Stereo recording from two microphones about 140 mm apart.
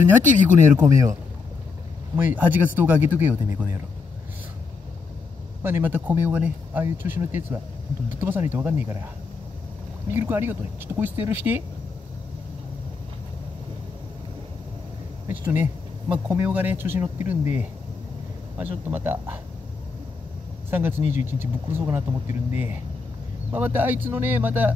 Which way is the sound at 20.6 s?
15° right (ahead or behind).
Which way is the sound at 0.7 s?
20° right (ahead or behind).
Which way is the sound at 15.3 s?
15° right (ahead or behind).